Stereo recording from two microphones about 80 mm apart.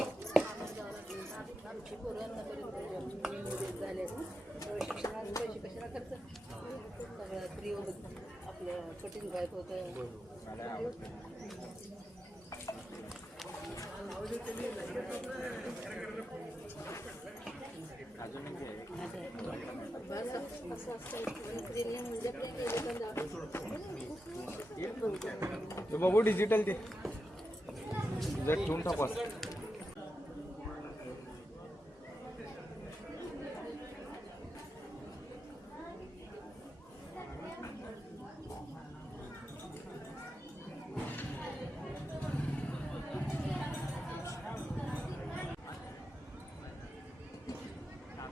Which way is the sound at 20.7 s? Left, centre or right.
Left.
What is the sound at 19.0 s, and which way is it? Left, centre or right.
Wild animals, centre.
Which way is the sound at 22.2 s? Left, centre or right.
Left.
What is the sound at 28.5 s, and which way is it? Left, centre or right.
Speech, left.